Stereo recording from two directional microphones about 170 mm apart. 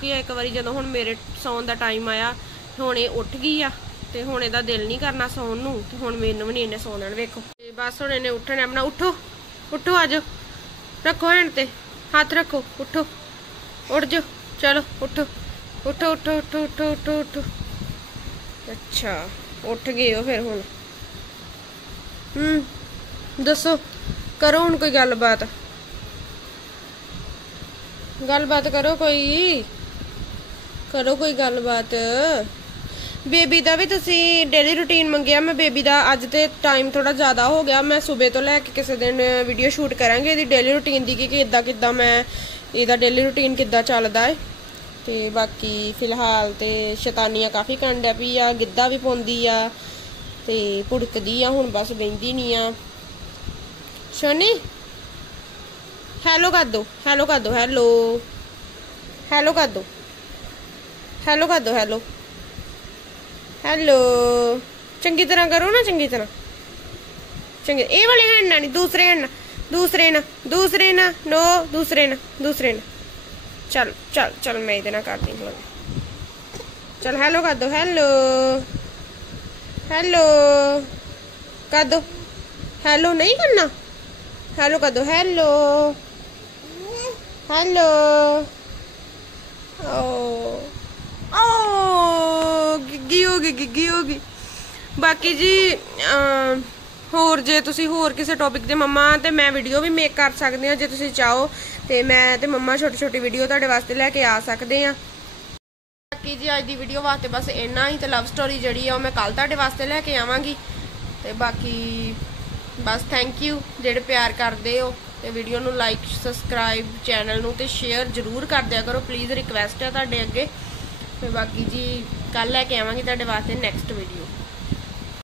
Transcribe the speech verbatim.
एक बारी जदों हुण मेरे सौण दा टाइम आया हुण ये उठ गई आ ते हुण इहदा दिल नहीं करना सौण नूं ते हुण मैनूं भी नहीं इन्ने सौ देण। वेखो ते बस हुण इहने उठना अपना। उठो उठो आ जाओ, रखो हैंड ते हाथ रखो, उठो उठ जाओ, चलो उठो उठो उठो उठो उठो उठो उठो। अच्छा उठ गए हो फिर हुण? हम्म दसो, करो हुण कोई गलबात, गलबात करो कोई, करो कोई गलबात। बेबी का भी तुसी डेली रूटीन मंगिया, मैं बेबी का अज तो टाइम थोड़ा ज़्यादा हो गया, मैं सुबह तो लैके किसी दिन वीडियो शूट करांगे ये डेली रूटीन की कि किद्दां किद्दां मैं इसदा डेली रूटीन किद्दां चलदा है। तो बाकी फिलहाल तो शैतानियां काफ़ी करन लग पई आ, गिद्धा भी पाउंदी आ ते भुड़कदी आ, हुण बस बहिंदी नहीं आ। सोनी हैलो कर दो, हैलो कर दो, हैलो हैलो कर दो, हैलो कर दो, हैलो हैलो चंगी तरह करो ना, चंगी तरह चंगी। ये वाले हैंड ना नहीं, दूसरे हैंड ना, दूसरे ना दूसरे ना नो दूसरे ना दूसरे ना। चल चल चल मैं इधर ना कर दी, चल हेलो कर दो, हेलो हेलो कर दो, हेलो नहीं करना, हेलो कर दो, हेलो हेलो। ओ ओ गिग्गी होगी, गिग्गी होगी। बाकी जी आ, होर जे तुसी होर किसी टॉपिक दे मम्मा ते मैं वीडियो भी मेक कर सकदी हां, जे तुसी चाहो ते मैं ते मम्मा छोटी छोटी वीडियो तुहाडे वास्ते लैके आ सकदे हां। बाकी जी अज दी वीडियो वास्ते बस इन्ना ही, ते लव स्टोरी जिहड़ी आ मैं कल तुहाडे वास्ते लैके आवांगी। ते बाकी बस थैंक यू जेहड़े प्यार करदे हो, ते वीडियो नूं लाइक सबसक्राइब चैनल नूं ते शेयर जरूर कर दिया करो, प्लीज़ रिक्वेस्ट है तुहाडे अगे। ते बाकी जी कल लैके आवांगी तुहाडे वास्ते नैक्सट वीडियो।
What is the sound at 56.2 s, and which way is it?
Speech, 35° left (ahead or behind).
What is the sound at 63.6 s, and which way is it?
Speech, 15° left (ahead or behind).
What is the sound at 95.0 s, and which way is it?
A man's voice, 5° left (ahead or behind).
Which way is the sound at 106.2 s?
10° left (ahead or behind).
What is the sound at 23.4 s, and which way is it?
Speech, 20° left (ahead or behind).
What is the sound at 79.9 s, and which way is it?
Speech, 15° left (ahead or behind).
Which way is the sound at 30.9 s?
30° left (ahead or behind).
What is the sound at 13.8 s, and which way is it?
Speech, centre (ahead or behind).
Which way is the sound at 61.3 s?
10° left (ahead or behind).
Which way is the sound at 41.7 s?
30° left (ahead or behind).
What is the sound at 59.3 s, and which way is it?
Speech, 15° left (ahead or behind).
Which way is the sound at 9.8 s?
5° left (ahead or behind).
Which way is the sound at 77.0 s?
10° left (ahead or behind).